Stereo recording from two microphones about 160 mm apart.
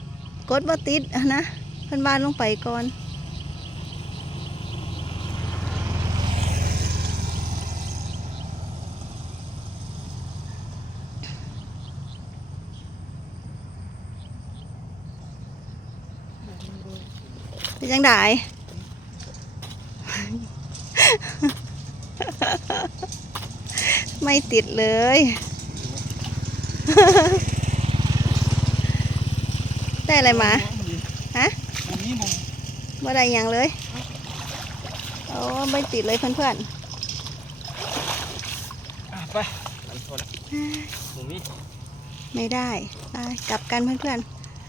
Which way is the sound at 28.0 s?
25° right (ahead or behind).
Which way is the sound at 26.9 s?
20° left (ahead or behind).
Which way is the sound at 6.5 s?
65° right (ahead or behind).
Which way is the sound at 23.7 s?
15° left (ahead or behind).